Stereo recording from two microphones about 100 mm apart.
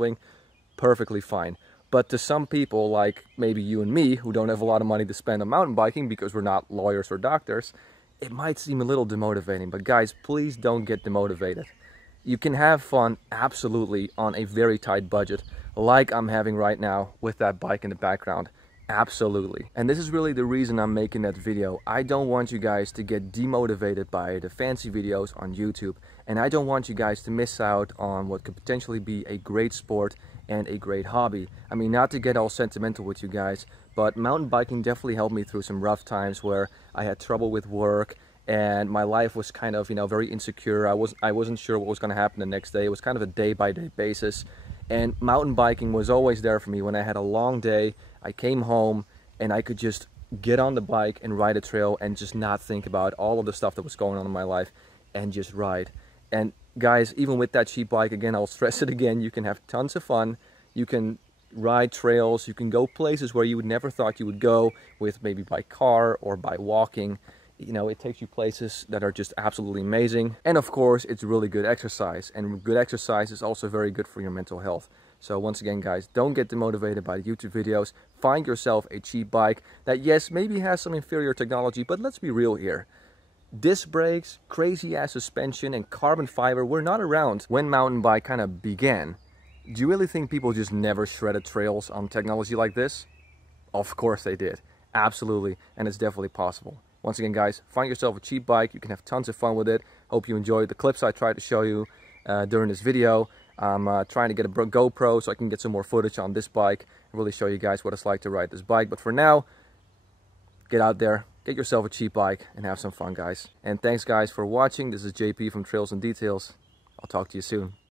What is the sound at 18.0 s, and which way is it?
Speech, 35° right (ahead or behind).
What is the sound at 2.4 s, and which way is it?
Speech, 65° right (ahead or behind).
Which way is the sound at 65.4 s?
45° right (ahead or behind).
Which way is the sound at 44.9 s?
60° right (ahead or behind).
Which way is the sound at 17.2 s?
5° right (ahead or behind).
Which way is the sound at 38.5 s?
55° right (ahead or behind).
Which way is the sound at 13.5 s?
70° right (ahead or behind).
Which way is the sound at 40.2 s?
65° right (ahead or behind).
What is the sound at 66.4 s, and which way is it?
Speech, 55° right (ahead or behind).